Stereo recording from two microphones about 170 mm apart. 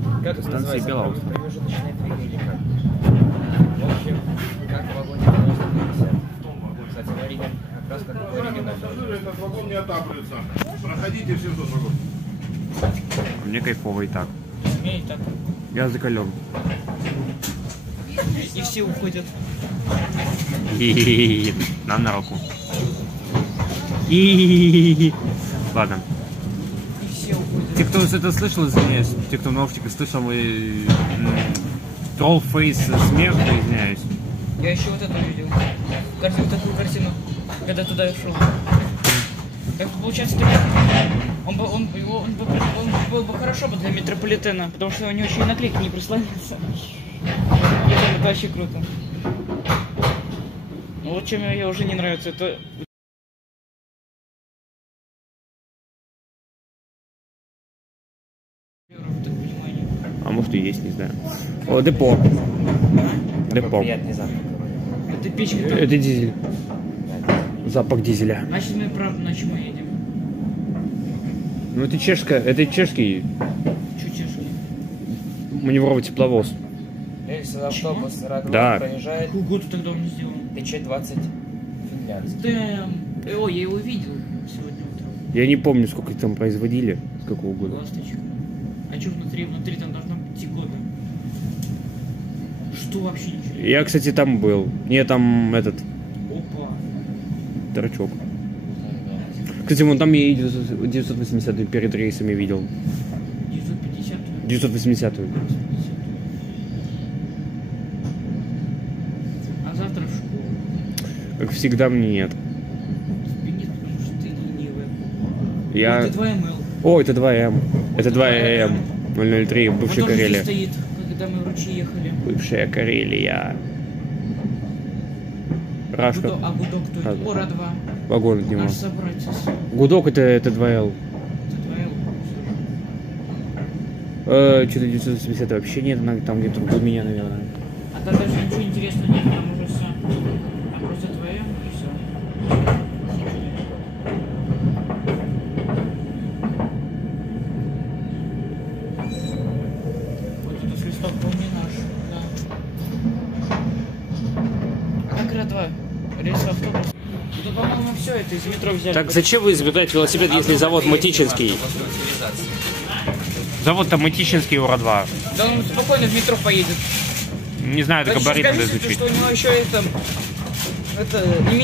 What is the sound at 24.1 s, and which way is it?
Speech, centre (ahead or behind).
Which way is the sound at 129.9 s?
10° right (ahead or behind).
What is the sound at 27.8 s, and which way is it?
Speech, 20° right (ahead or behind).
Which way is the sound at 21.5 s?
10° left (ahead or behind).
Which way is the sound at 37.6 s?
60° left (ahead or behind).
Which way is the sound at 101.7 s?
Centre (ahead or behind).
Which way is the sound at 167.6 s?
5° left (ahead or behind).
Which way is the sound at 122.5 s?
5° right (ahead or behind).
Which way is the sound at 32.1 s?
15° right (ahead or behind).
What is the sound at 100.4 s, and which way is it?
Speech, 15° left (ahead or behind).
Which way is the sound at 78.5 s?
5° right (ahead or behind).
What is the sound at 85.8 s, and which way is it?
Speech, 15° right (ahead or behind).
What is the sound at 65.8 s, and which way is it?
Speech, centre (ahead or behind).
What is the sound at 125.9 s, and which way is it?
Speech, 15° right (ahead or behind).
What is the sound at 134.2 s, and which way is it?
Speech, 15° right (ahead or behind).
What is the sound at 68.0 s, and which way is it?
Speech, 10° right (ahead or behind).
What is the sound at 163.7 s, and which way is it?
Speech, centre (ahead or behind).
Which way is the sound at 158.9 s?
20° left (ahead or behind).